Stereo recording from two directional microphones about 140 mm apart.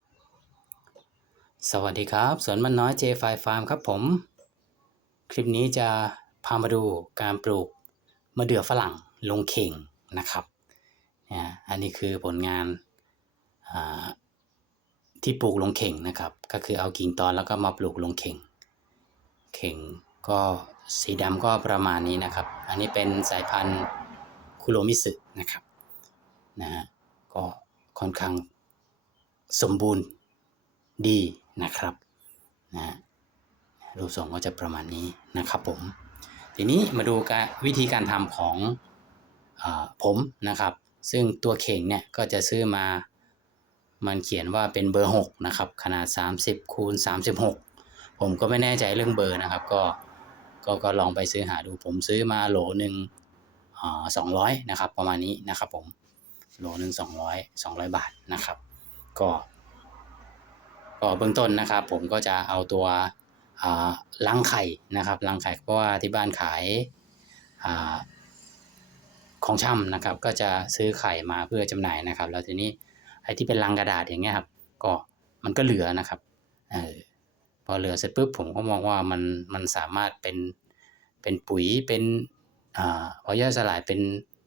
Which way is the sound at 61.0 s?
30° right (ahead or behind).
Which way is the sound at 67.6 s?
30° right (ahead or behind).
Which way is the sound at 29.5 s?
25° right (ahead or behind).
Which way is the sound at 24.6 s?
25° right (ahead or behind).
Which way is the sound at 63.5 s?
30° right (ahead or behind).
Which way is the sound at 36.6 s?
30° right (ahead or behind).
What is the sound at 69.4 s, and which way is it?
Speech, 30° right (ahead or behind).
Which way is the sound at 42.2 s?
30° right (ahead or behind).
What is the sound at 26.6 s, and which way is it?
Speech, 30° right (ahead or behind).